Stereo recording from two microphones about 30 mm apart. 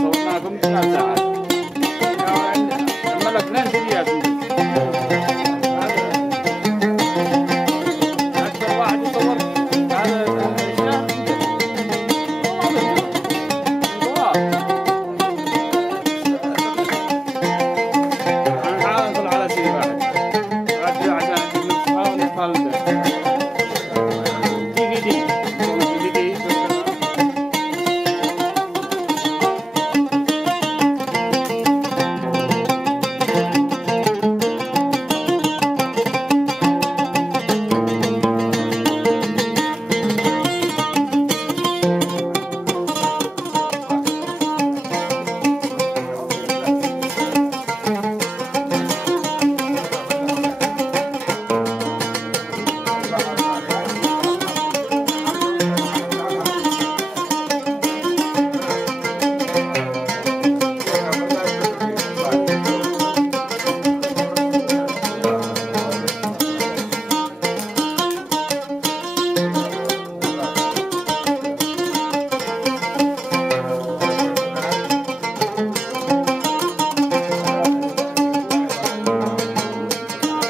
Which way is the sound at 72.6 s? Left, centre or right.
Centre.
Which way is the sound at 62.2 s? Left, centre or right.
Centre.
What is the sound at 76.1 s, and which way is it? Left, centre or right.
Music, centre.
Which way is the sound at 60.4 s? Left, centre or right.
Centre.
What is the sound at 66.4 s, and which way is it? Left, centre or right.
Music, centre.